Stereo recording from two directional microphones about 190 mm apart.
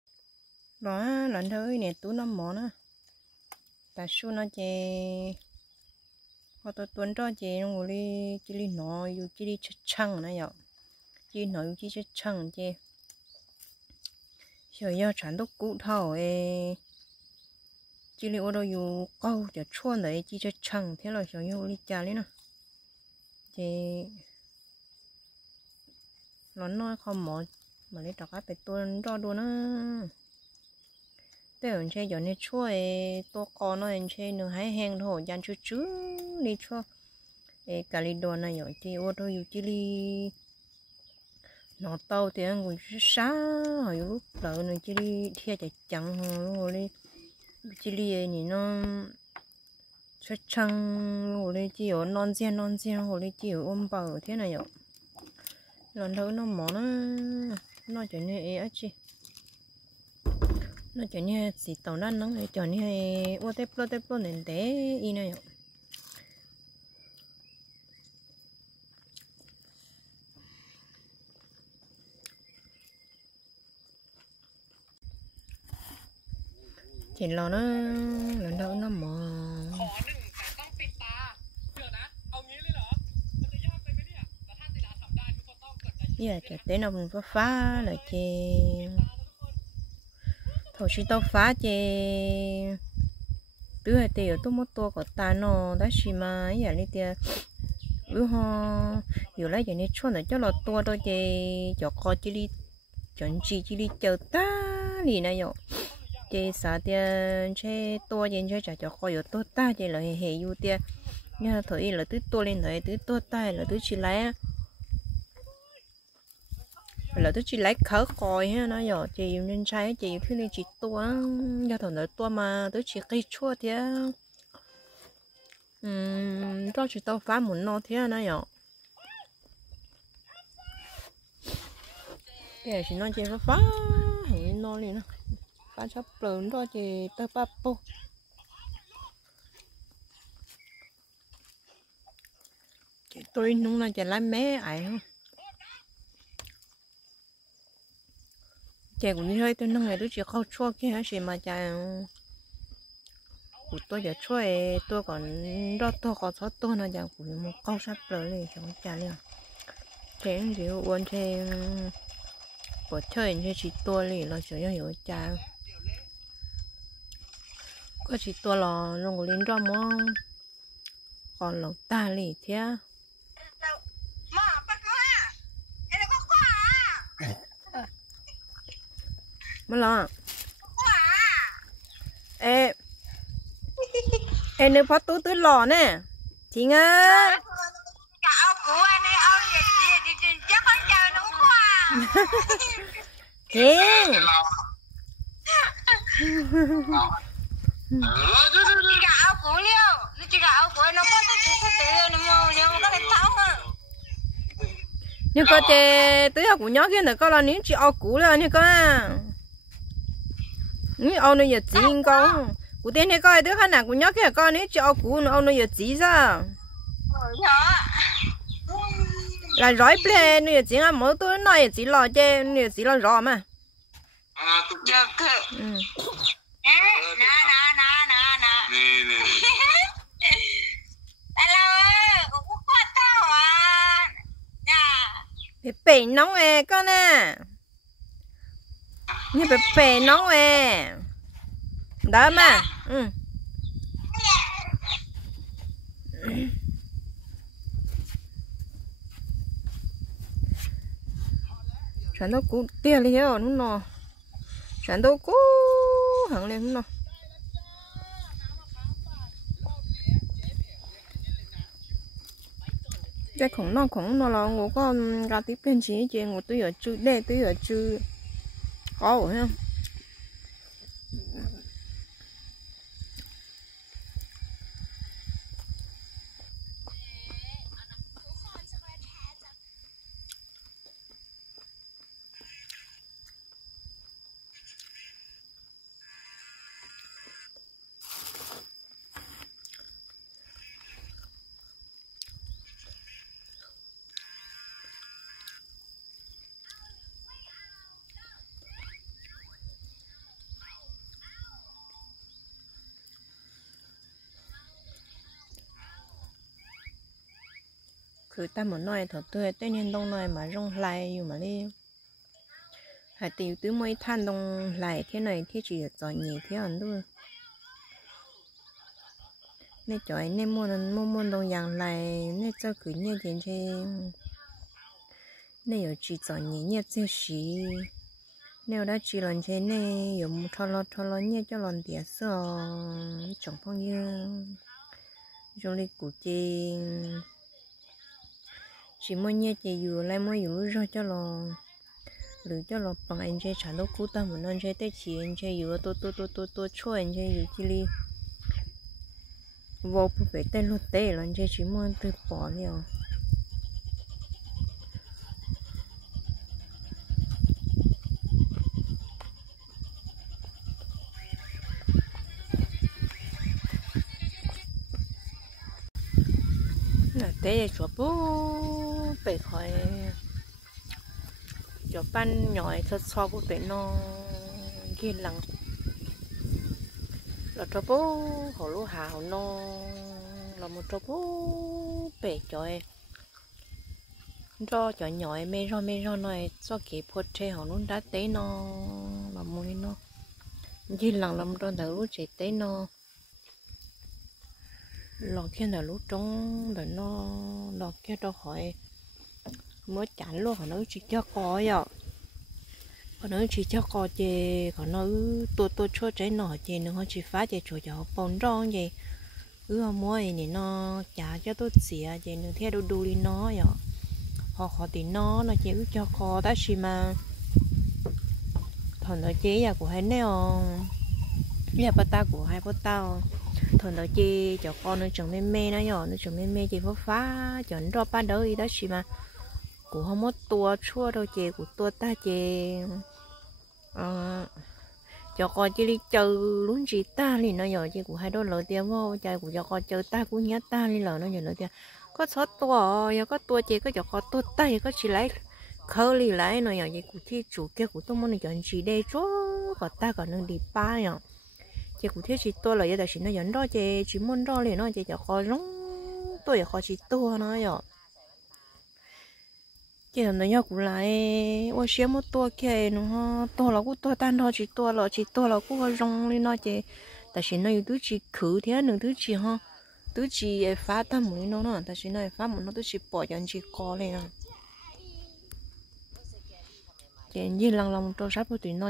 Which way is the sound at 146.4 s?
25° left (ahead or behind).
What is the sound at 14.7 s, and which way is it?
Speech, 5° left (ahead or behind).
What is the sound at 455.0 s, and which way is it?
Speech, 10° right (ahead or behind).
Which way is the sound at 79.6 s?
55° left (ahead or behind).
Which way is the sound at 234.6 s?
35° left (ahead or behind).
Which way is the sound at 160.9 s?
5° left (ahead or behind).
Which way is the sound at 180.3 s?
50° left (ahead or behind).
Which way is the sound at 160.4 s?
45° left (ahead or behind).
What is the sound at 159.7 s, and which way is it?
Clip-clop, 40° left (ahead or behind).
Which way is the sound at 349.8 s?
10° left (ahead or behind).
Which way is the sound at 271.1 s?
20° left (ahead or behind).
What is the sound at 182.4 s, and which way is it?
Speech, 15° left (ahead or behind).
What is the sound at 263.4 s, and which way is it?
Speech, 10° left (ahead or behind).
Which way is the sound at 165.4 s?
45° left (ahead or behind).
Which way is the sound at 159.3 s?
45° left (ahead or behind).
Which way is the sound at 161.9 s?
45° left (ahead or behind).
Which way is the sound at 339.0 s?
10° left (ahead or behind).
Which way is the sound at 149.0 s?
5° left (ahead or behind).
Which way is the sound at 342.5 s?
10° left (ahead or behind).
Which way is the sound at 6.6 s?
5° left (ahead or behind).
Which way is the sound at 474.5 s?
50° right (ahead or behind).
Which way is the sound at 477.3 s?
Centre (ahead or behind).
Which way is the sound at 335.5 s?
10° left (ahead or behind).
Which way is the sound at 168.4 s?
5° left (ahead or behind).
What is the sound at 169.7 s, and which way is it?
Speech, 45° left (ahead or behind).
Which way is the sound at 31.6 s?
5° left (ahead or behind).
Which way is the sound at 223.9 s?
35° left (ahead or behind).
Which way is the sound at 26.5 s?
5° left (ahead or behind).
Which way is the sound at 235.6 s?
10° left (ahead or behind).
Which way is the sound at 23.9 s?
Centre (ahead or behind).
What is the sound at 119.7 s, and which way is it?
Speech, centre (ahead or behind).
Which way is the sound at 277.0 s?
45° left (ahead or behind).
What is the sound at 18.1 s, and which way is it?
Speech, 5° left (ahead or behind).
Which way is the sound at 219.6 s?
5° left (ahead or behind).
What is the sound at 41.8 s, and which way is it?
Speech, 5° left (ahead or behind).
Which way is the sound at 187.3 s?
40° left (ahead or behind).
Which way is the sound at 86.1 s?
Centre (ahead or behind).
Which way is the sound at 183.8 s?
25° left (ahead or behind).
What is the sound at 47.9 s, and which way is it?
Speech, 10° left (ahead or behind).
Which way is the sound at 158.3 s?
45° left (ahead or behind).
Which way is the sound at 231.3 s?
35° left (ahead or behind).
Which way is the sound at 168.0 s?
5° left (ahead or behind).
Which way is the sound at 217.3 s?
30° left (ahead or behind).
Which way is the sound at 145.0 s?
45° left (ahead or behind).